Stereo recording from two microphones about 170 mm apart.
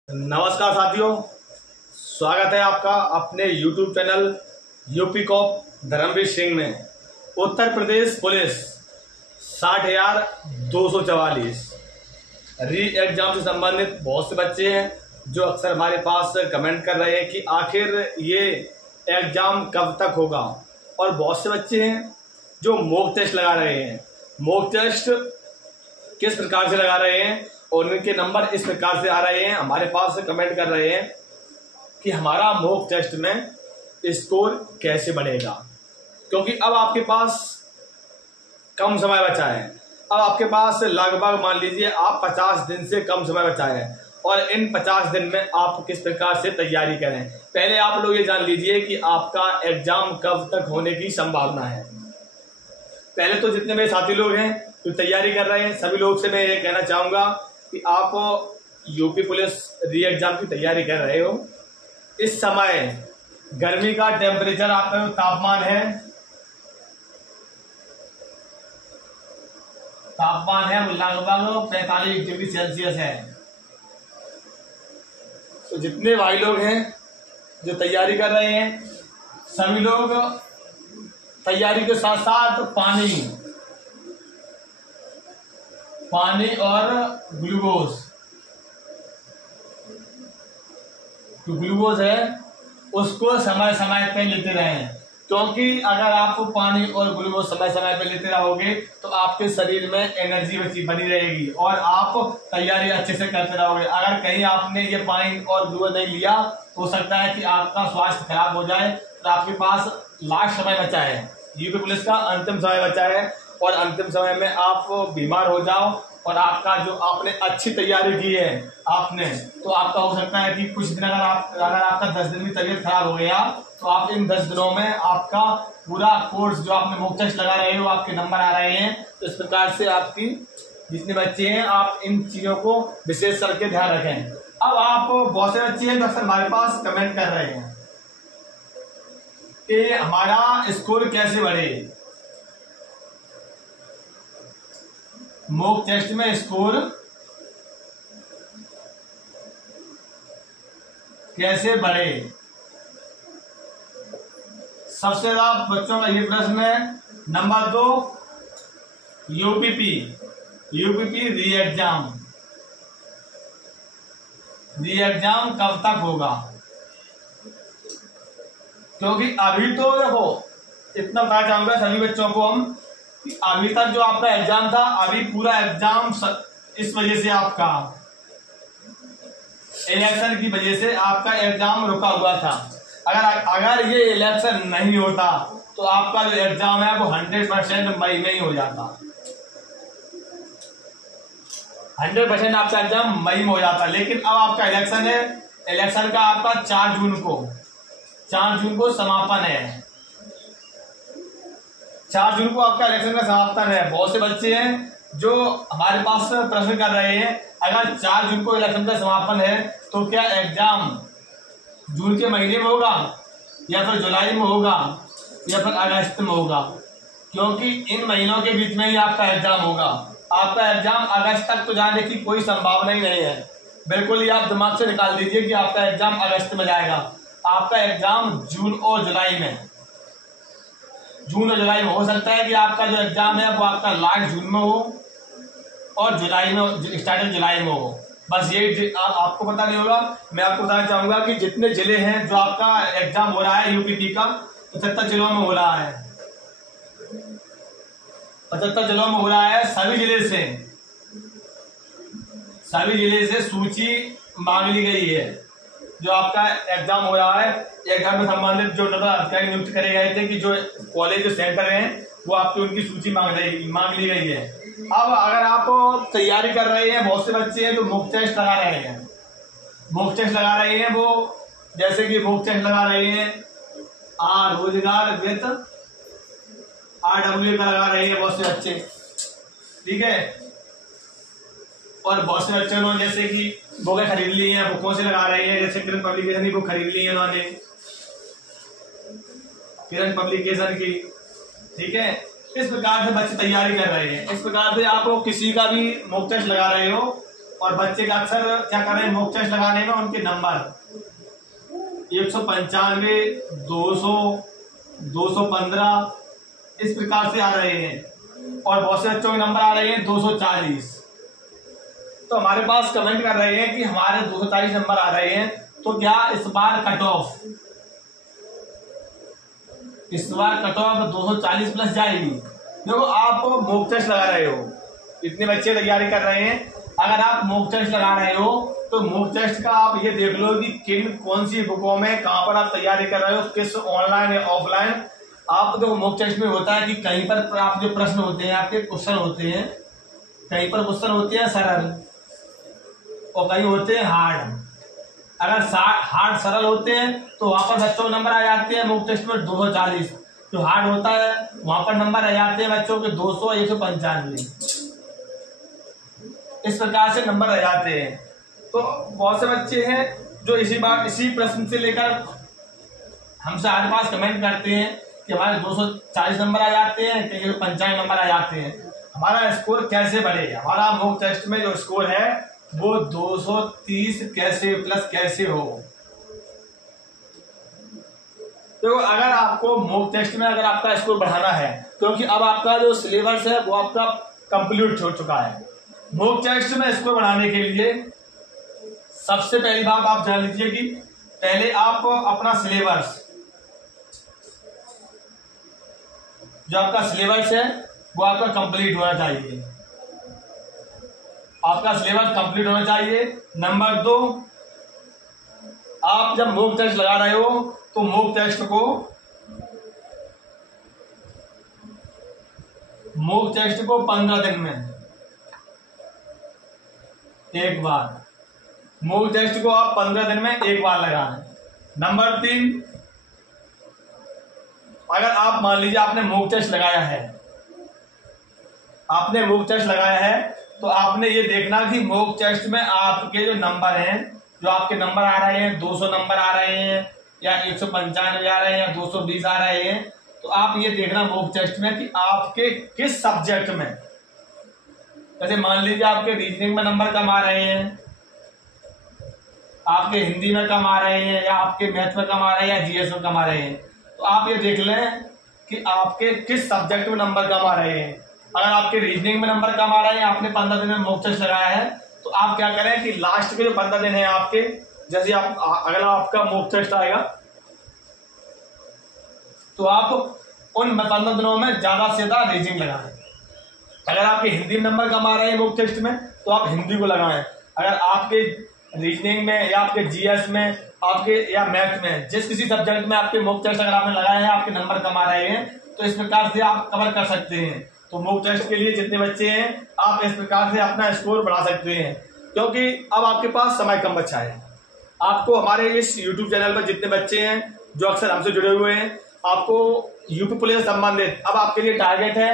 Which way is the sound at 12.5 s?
5° left (ahead or behind).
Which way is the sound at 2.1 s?
10° left (ahead or behind).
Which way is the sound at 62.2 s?
10° left (ahead or behind).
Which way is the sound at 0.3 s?
5° left (ahead or behind).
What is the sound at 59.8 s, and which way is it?
A man's voice, 10° left (ahead or behind).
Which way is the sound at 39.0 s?
5° left (ahead or behind).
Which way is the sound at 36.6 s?
5° left (ahead or behind).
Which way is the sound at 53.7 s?
10° left (ahead or behind).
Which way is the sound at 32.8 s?
15° left (ahead or behind).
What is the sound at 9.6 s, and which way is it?
A man's voice, 10° left (ahead or behind).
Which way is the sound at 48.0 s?
10° left (ahead or behind).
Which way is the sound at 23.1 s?
10° left (ahead or behind).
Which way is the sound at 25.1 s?
15° left (ahead or behind).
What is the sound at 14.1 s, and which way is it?
A man's voice, 5° left (ahead or behind).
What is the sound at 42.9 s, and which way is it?
Speech, 10° left (ahead or behind).